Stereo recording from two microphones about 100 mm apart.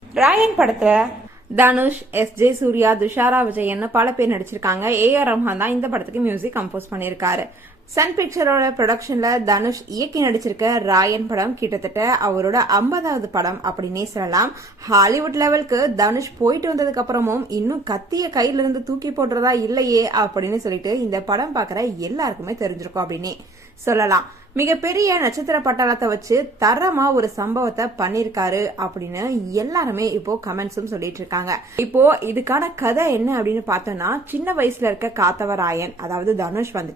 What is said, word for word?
Dragon படத்துல Dhanush, S J Surya, Dushara Vijayan பல பேர் நடிச்சிருக்காங்க. ஏ ஆர் ரஹ்மான் தான் இந்த படத்துக்கு மியூசிக் கம்போஸ் பண்ணிருக்காரு. சன் பிக்சரோட ப்ரொடக்ஷன்ல தனுஷ் இயக்கி நடிச்சிருக்க ராயன் படம் கிட்டத்தட்ட அவரோட ஐம்பதாவது படம் அப்படின்னே சொல்லலாம். ஹாலிவுட் லெவலுக்கு தனுஷ் போயிட்டு வந்ததுக்கு அப்புறமும் இன்னும் கத்திய கையில இருந்து தூக்கி போடுறதா இல்லையே அப்படின்னு சொல்லிட்டு இந்த படம் பாக்குற எல்லாருக்குமே தெரிஞ்சிருக்கும் அப்படின்னே சொல்லலாம். மிகப்பெரிய நட்சத்திர பட்டாளத்தை வச்சு தரமா ஒரு சம்பவத்தை பண்ணிருக்காரு அப்படின்னு எல்லாருமே இப்போ கமெண்ட்ஸும் சொல்லிட்டு இருக்காங்க. இப்போ இதுக்கான கதை என்ன அப்படின்னு பார்த்தோம்னா, சின்ன வயசுல இருக்க காத்தவராயன் அதாவது தனுஷ் வந்து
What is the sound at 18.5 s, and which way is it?
A woman's voice, 40° right (ahead or behind).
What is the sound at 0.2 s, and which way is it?
A woman's voice, 5° right (ahead or behind).